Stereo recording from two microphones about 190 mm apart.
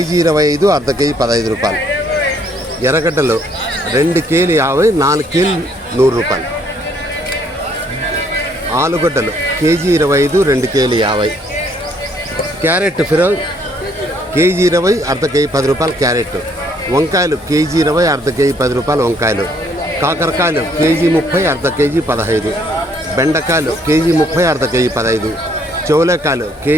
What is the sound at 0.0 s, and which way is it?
Speech, 15° right (ahead or behind).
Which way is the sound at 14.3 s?
15° right (ahead or behind).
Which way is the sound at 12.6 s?
10° right (ahead or behind).